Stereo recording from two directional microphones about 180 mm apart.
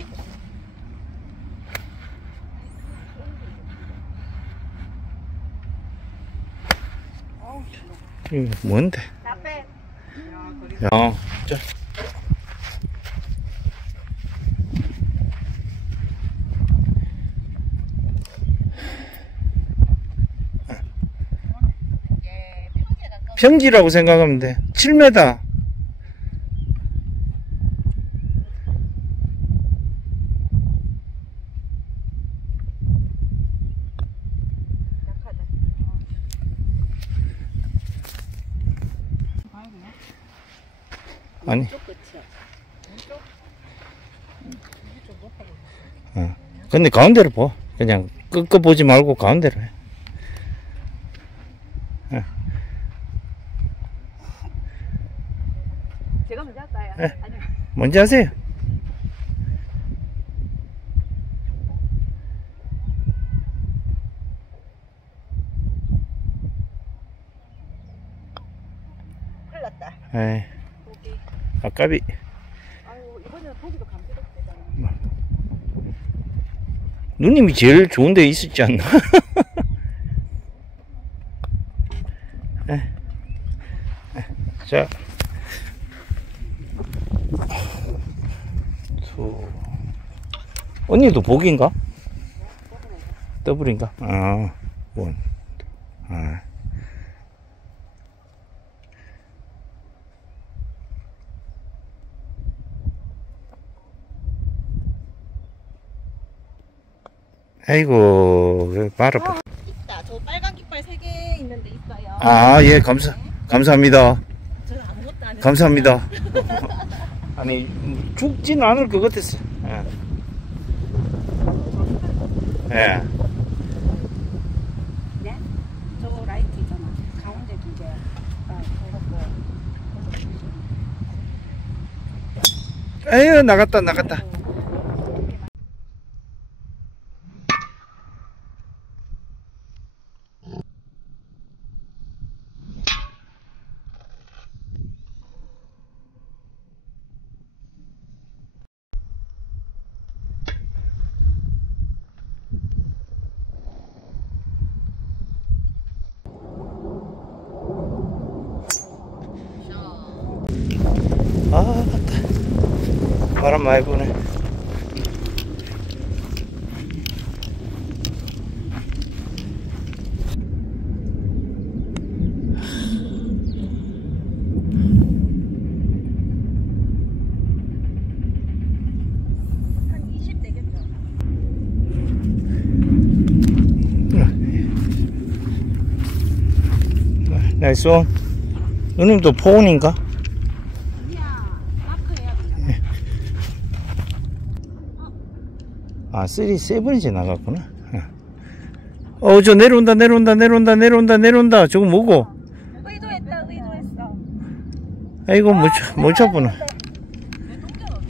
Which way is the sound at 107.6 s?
5° right (ahead or behind).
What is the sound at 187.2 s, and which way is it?
Zipper, 5° right (ahead or behind).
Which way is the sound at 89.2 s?
30° right (ahead or behind).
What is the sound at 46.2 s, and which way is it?
Speech, 20° left (ahead or behind).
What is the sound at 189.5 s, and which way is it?
A man's voice, 10° right (ahead or behind).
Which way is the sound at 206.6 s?
55° right (ahead or behind).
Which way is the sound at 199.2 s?
10° right (ahead or behind).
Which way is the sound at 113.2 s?
Centre (ahead or behind).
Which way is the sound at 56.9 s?
10° left (ahead or behind).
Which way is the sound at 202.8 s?
60° right (ahead or behind).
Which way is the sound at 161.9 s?
Centre (ahead or behind).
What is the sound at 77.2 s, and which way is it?
Speech, 5° left (ahead or behind).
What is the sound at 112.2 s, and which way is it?
Speech, 20° left (ahead or behind).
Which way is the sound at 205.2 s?
10° right (ahead or behind).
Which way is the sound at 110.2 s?
30° left (ahead or behind).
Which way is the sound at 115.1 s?
40° right (ahead or behind).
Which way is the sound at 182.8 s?
Centre (ahead or behind).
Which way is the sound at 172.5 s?
25° left (ahead or behind).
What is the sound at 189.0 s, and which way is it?
Speech, 15° left (ahead or behind).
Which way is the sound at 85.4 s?
15° right (ahead or behind).